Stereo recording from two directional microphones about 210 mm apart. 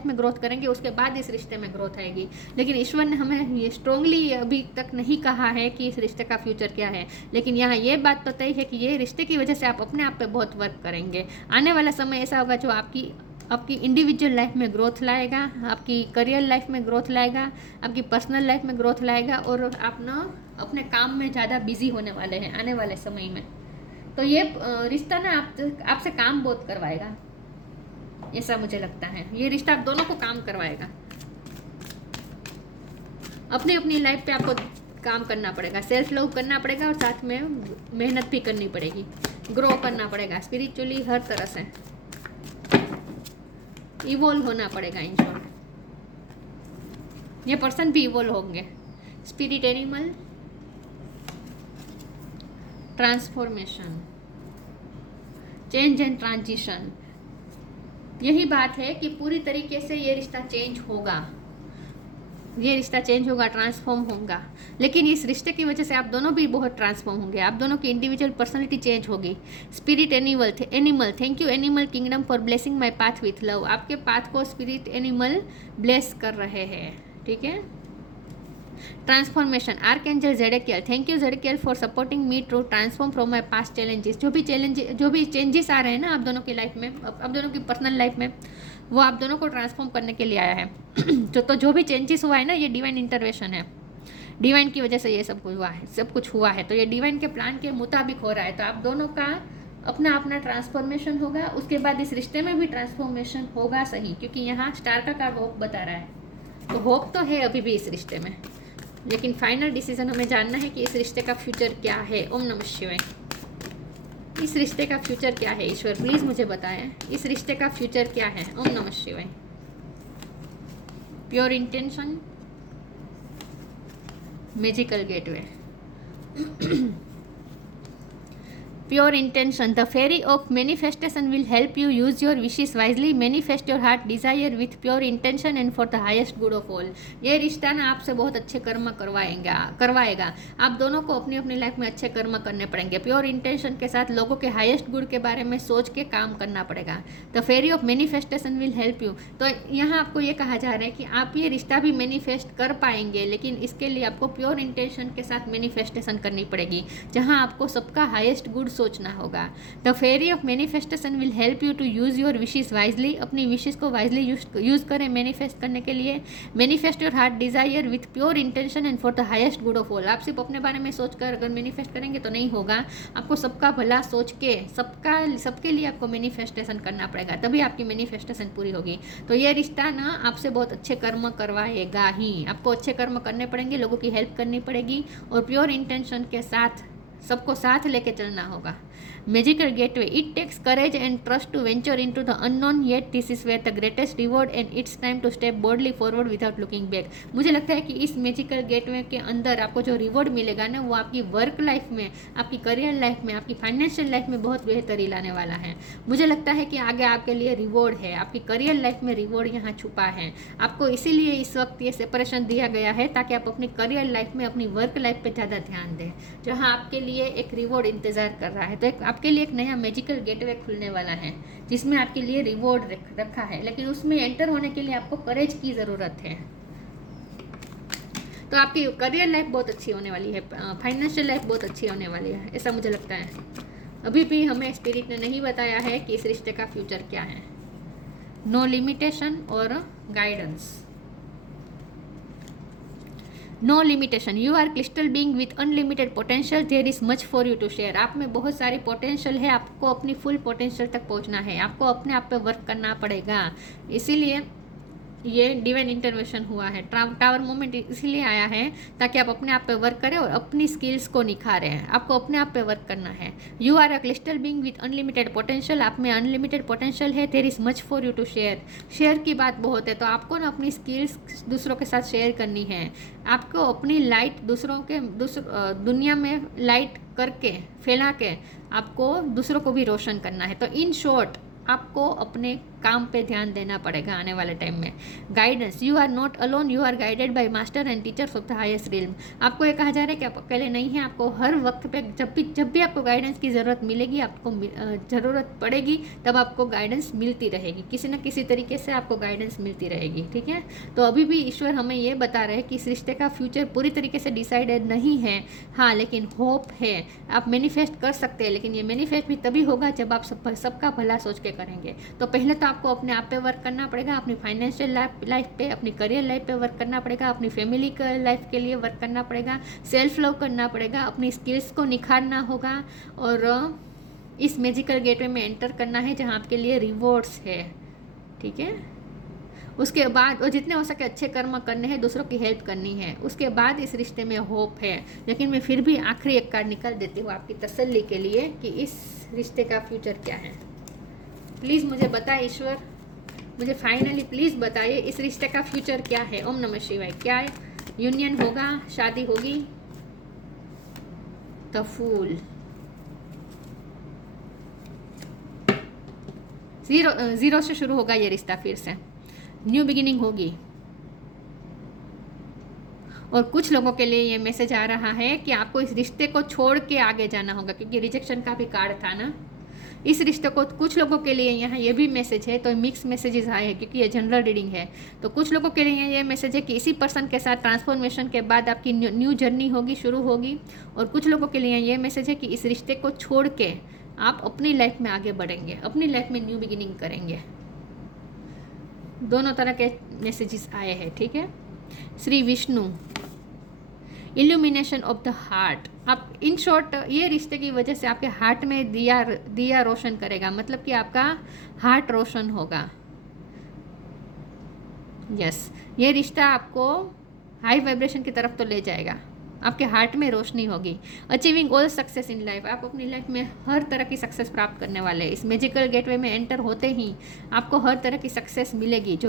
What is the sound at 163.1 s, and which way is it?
A woman's voice, 55° right (ahead or behind).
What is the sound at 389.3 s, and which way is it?
A woman's voice, 55° right (ahead or behind).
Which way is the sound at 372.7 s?
55° right (ahead or behind).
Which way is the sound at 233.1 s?
55° right (ahead or behind).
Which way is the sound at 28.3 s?
45° right (ahead or behind).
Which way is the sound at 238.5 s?
55° right (ahead or behind).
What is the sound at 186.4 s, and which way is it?
A woman's voice, 55° right (ahead or behind).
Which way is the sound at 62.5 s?
55° right (ahead or behind).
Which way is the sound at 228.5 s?
55° right (ahead or behind).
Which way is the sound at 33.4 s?
55° right (ahead or behind).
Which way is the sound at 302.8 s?
55° right (ahead or behind).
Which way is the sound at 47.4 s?
50° right (ahead or behind).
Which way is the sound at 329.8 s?
55° right (ahead or behind).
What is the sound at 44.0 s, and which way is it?
A woman's voice, 55° right (ahead or behind).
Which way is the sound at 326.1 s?
55° right (ahead or behind).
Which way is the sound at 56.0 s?
45° right (ahead or behind).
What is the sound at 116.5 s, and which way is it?
A woman's voice, 55° right (ahead or behind).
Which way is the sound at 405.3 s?
55° right (ahead or behind).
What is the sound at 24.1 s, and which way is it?
A woman's voice, 45° right (ahead or behind).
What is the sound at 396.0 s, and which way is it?
A woman's voice, 50° right (ahead or behind).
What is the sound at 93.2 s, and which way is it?
A woman's voice, 55° right (ahead or behind).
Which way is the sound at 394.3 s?
55° right (ahead or behind).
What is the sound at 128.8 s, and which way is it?
A woman's voice, 50° right (ahead or behind).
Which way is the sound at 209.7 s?
55° right (ahead or behind).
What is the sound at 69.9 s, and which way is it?
A woman's voice, 50° right (ahead or behind).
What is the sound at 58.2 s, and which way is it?
A woman's voice, 50° right (ahead or behind).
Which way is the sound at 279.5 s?
55° right (ahead or behind).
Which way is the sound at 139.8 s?
55° right (ahead or behind).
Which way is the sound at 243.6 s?
55° right (ahead or behind).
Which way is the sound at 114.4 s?
55° right (ahead or behind).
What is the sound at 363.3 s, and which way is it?
A woman's voice, 55° right (ahead or behind).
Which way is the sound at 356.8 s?
55° right (ahead or behind).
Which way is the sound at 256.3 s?
55° right (ahead or behind).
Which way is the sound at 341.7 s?
55° right (ahead or behind).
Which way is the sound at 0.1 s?
55° right (ahead or behind).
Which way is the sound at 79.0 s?
55° right (ahead or behind).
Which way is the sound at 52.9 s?
50° right (ahead or behind).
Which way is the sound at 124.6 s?
50° right (ahead or behind).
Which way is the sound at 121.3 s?
55° right (ahead or behind).